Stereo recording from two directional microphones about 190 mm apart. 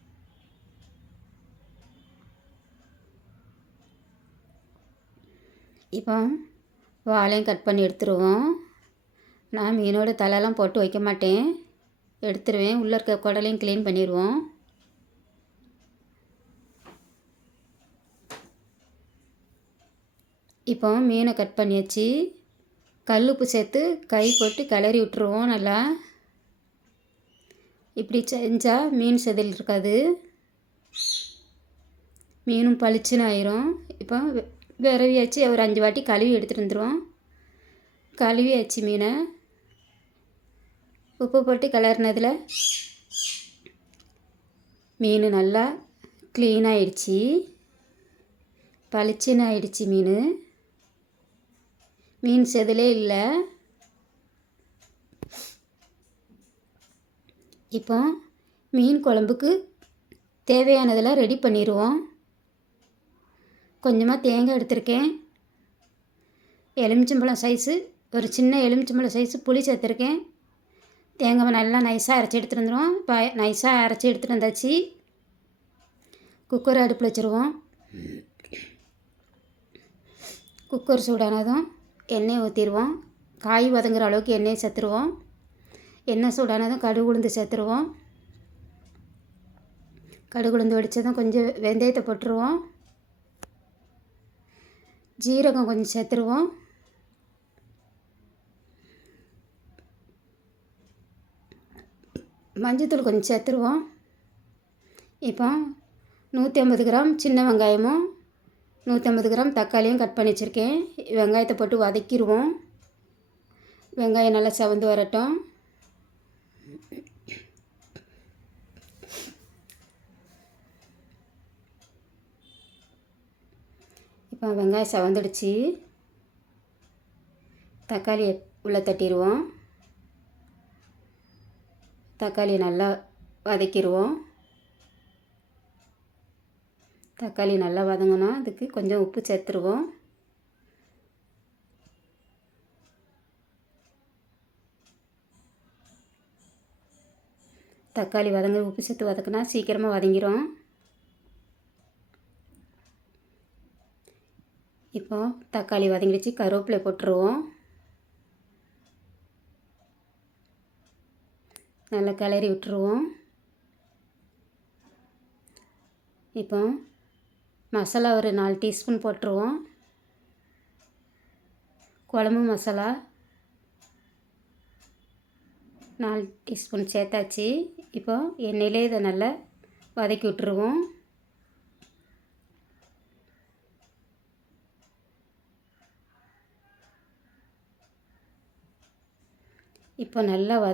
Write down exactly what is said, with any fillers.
இப்போ வாழையும் கட் பண்ணி எடுத்துருவோம். நான் மீனோட தலையெல்லாம் போட்டு வைக்க மாட்டேன், எடுத்துருவேன். உள்ளே இருக்க குடலையும் க்ளீன் பண்ணிடுவோம். இப்போ மீனை கட் பண்ணியாச்சு. கல் உப்பு சேர்த்து கை போட்டு கிளறி விட்டுருவோம். நல்லா இப்படி செஞ்சால் மீன் செதில் இருக்காது, மீனும் பளிச்சுன்னு ஆயிரும். இப்போ விரவியாச்சு. ஒரு அஞ்சு வாட்டி கழுவி எடுத்துகிட்டு வந்துடுவோம். கழுவியாச்சு மீனை. உப்பு போட்டு கிளறினதில் மீன் நல்லா க்ளீன் ஆகிடுச்சி, பளிச்சுன்னு ஆகிடுச்சி. மீன் மீன் செதிலே இல்லை. இப்போ மீன் குழம்புக்கு தேவையானதெல்லாம் ரெடி பண்ணிடுவோம். கொஞ்சமாக தேங்காய் எடுத்திருக்கேன், எலுமிச்சம்பழம் சைஸு ஒரு சின்ன எலுமிச்சம்பழம் சைஸு புளி சேர்த்துருக்கேன். தேங்காய் நல்லா நைஸாக அரைச்சி எடுத்துகிட்டு வந்துடுவோம். இப்போ நைஸாக அரைச்சி எடுத்துகிட்டு வந்தாச்சு. குக்கர் அடுப்பில் வச்சுருவோம். குக்கர் சூடானதும் எண்ணெய் ஊற்றிடுவோம். காய் வதங்குற அளவுக்கு எண்ணெய் சேர்த்துருவோம். எண்ணெய் சூடானதும் கடுகு உளுந்து சேர்த்துருவோம். கடுகு உளுந்து வெடித்ததும் கொஞ்சம் வெந்தயத்தை போட்டுருவோம். ஜீரகம் கொஞ்சம் சேர்த்துருவோம். மஞ்சத்தூள் கொஞ்சம் சேர்த்துருவோம். இப்போ நூற்றி ஐம்பது கிராம் சின்ன வெங்காயமும் நூற்றி ஐம்பது கிராம் தக்காளியும் கட் பண்ணி வச்சுருக்கேன். வெங்காயத்தை போட்டு வதக்கிடுவோம். வெங்காயம் நல்லா செவந்து வரட்டும். இப்போ வெங்காயம் செவந்துடுச்சு. தக்காளியை உள்ளே தட்டிடுவோம். தக்காளியை நல்லா வதக்கிடுவோம். தக்காளி நல்லா வதங்கினா அதுக்கு கொஞ்சம் உப்பு சேர்த்துருவோம். தக்காளி வதங்க உப்பு சேர்த்து வதக்கினா சீக்கிரமாக வதங்கிடும். இப்போ தக்காளி வதங்கிடுச்சு. கருவேப்பிலை போட்டுருவோம். நல்லா கிளறி விட்டுருவோம். இப்போ மசாலா ஒரு நாலு டீஸ்பூன் போட்டுருவோம். குழம்பு மசாலா நாலு டீஸ்பூன் சேர்த்தாச்சு. இப்போ எண்ணெயிலே இதை நல்லா வதக்கி விட்டுருவோம். இப்போ நல்லா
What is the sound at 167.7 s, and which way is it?
A woman's voice, 5° right (ahead or behind).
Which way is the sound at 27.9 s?
20° right (ahead or behind).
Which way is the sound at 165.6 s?
10° right (ahead or behind).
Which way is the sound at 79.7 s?
15° right (ahead or behind).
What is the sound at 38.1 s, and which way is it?
Speech, 15° right (ahead or behind).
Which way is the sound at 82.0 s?
15° right (ahead or behind).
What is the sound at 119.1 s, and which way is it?
Rub, 20° right (ahead or behind).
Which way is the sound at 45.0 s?
15° right (ahead or behind).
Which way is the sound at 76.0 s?
20° right (ahead or behind).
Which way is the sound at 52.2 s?
20° right (ahead or behind).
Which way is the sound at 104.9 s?
20° right (ahead or behind).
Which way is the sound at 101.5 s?
15° right (ahead or behind).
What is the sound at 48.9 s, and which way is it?
A woman's voice, 15° right (ahead or behind).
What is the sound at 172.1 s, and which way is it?
A woman's voice, 10° right (ahead or behind).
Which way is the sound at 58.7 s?
20° right (ahead or behind).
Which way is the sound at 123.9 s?
15° right (ahead or behind).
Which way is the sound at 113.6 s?
20° right (ahead or behind).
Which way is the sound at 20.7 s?
20° right (ahead or behind).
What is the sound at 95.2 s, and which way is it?
Speech, 15° right (ahead or behind).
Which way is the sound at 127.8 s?
15° right (ahead or behind).